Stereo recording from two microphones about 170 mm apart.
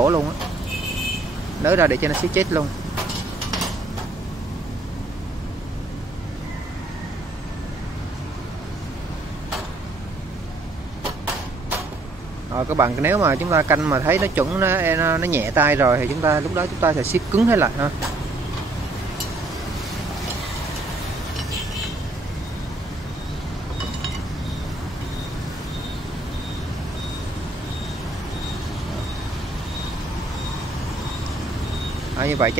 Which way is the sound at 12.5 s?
15° right (ahead or behind).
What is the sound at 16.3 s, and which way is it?
Speech, 15° right (ahead or behind).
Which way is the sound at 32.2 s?
15° right (ahead or behind).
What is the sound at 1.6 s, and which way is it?
Speech, 15° right (ahead or behind).